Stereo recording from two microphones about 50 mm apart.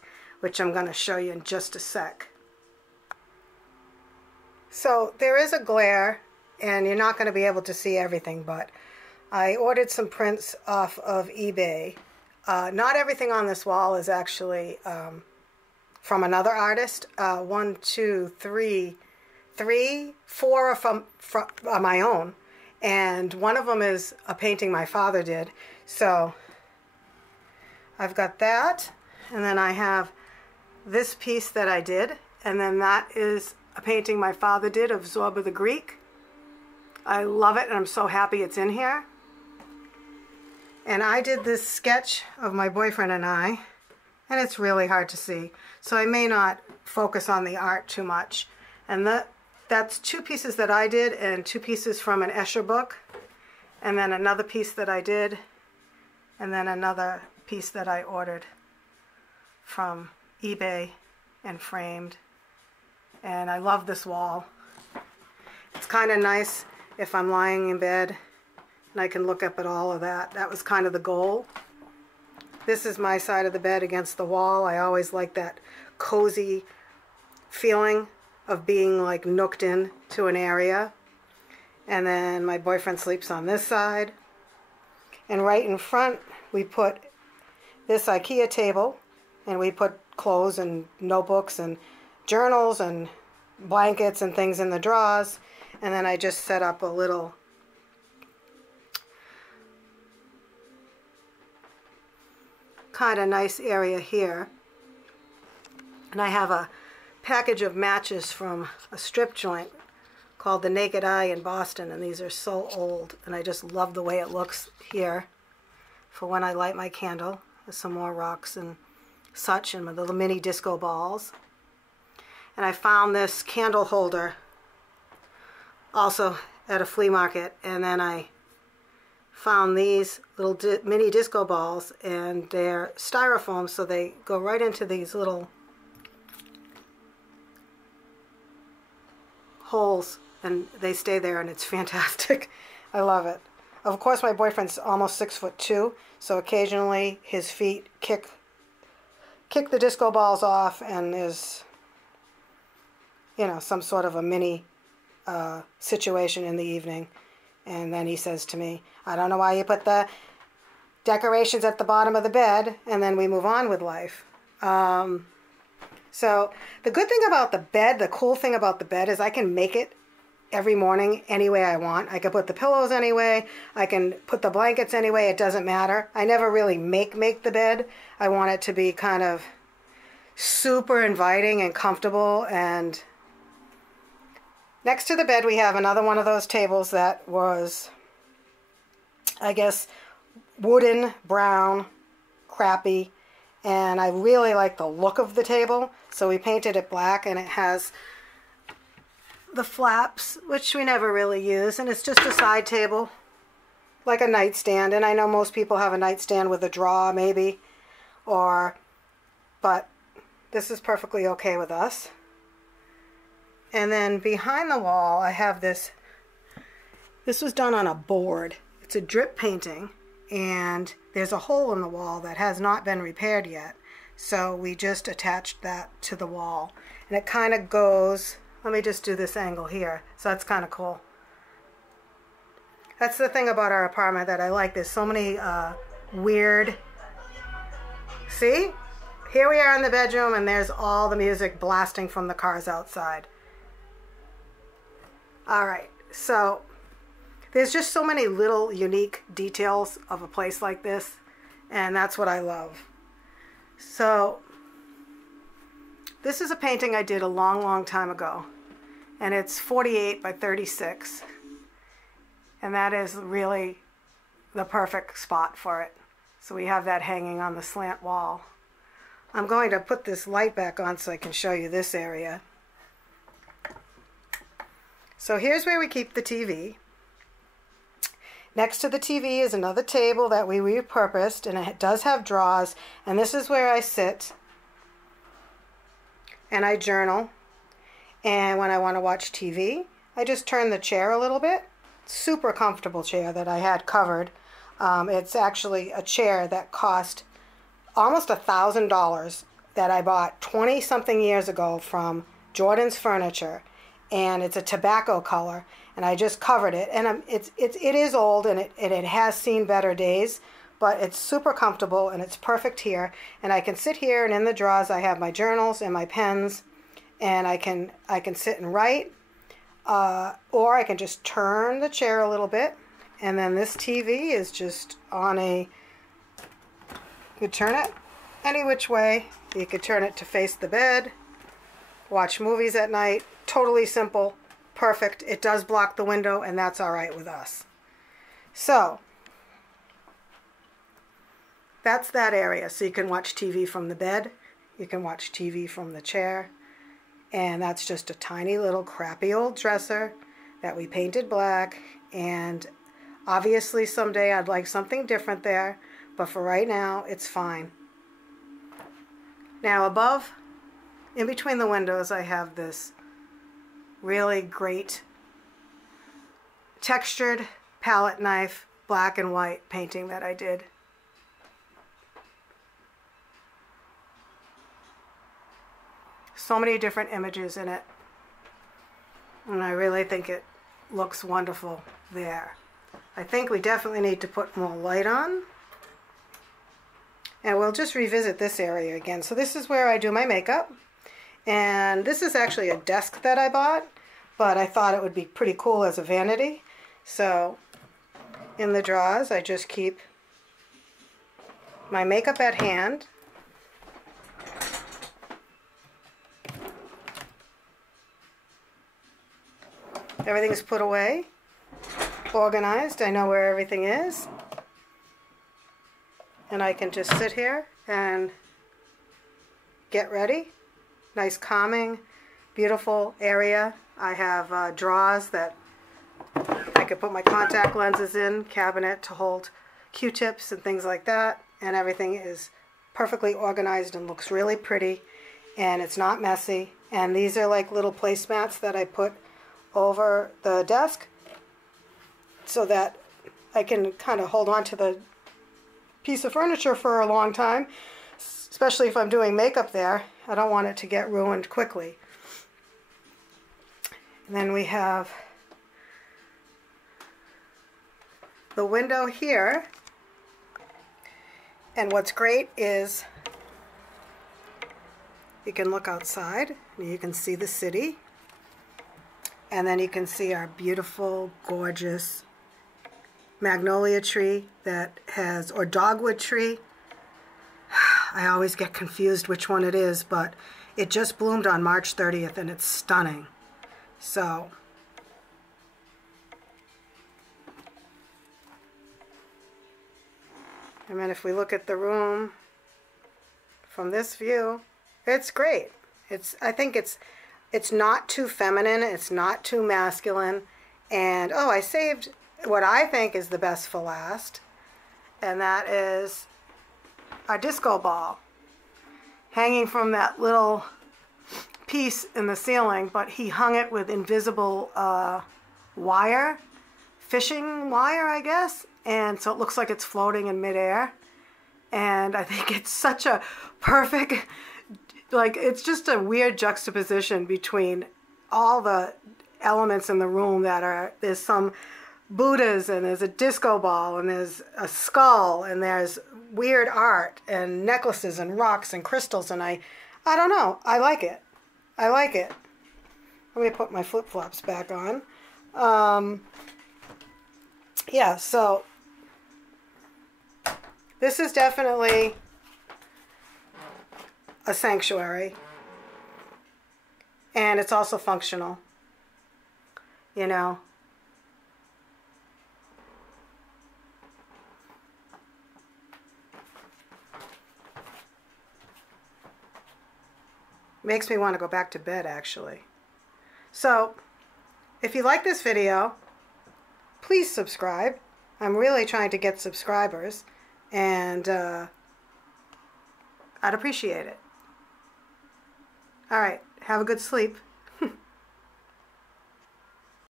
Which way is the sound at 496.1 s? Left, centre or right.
Centre.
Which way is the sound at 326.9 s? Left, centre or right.
Centre.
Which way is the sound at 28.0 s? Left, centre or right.
Centre.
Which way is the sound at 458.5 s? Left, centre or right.
Centre.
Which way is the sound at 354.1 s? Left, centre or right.
Centre.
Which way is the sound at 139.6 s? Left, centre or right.
Centre.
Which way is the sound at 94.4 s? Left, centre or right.
Centre.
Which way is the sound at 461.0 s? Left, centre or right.
Centre.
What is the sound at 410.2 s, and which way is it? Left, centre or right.
Speech, centre.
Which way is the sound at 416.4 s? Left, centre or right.
Centre.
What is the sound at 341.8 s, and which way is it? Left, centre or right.
Speech, centre.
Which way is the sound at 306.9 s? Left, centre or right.
Centre.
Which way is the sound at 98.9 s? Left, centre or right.
Centre.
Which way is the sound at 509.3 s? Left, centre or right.
Centre.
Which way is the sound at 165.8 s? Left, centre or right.
Centre.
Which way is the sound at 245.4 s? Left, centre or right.
Centre.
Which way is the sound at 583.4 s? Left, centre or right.
Centre.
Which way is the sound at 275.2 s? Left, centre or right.
Centre.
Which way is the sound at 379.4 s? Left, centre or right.
Centre.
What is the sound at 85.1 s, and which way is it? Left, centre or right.
A woman's voice, centre.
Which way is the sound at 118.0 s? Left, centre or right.
Centre.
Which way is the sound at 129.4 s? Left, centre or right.
Centre.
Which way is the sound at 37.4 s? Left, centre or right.
Centre.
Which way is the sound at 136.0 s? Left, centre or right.
Left.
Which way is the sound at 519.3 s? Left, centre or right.
Centre.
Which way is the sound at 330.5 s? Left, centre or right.
Centre.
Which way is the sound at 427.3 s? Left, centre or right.
Centre.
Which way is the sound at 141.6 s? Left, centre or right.
Centre.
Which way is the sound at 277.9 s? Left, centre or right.
Centre.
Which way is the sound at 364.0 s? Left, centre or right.
Centre.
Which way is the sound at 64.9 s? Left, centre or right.
Centre.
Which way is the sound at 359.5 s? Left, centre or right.
Centre.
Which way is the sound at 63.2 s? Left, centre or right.
Centre.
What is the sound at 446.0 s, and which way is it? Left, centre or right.
Speech, centre.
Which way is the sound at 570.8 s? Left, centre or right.
Centre.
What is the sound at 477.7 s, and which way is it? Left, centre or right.
Speech, centre.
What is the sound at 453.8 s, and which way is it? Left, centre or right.
Speech, centre.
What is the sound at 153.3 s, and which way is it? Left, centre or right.
Speech, centre.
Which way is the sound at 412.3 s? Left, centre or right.
Centre.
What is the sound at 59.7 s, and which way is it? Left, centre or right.
Speech, centre.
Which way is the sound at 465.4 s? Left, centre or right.
Centre.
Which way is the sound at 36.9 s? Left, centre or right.
Centre.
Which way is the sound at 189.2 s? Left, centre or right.
Centre.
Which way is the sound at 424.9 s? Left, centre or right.
Centre.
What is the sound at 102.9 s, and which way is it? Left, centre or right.
Speech, centre.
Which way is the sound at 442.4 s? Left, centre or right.
Centre.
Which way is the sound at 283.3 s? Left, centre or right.
Centre.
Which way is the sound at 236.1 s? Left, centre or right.
Centre.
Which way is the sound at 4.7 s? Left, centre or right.
Centre.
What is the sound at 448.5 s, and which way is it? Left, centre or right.
Speech, centre.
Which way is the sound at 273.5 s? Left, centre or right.
Right.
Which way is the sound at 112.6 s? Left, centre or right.
Left.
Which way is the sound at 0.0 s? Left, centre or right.
Centre.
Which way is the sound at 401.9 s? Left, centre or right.
Centre.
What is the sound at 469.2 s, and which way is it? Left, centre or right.
Speech, centre.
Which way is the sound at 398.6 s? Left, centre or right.
Centre.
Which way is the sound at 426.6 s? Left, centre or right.
Centre.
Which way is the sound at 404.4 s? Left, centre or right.
Left.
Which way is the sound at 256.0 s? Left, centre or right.
Centre.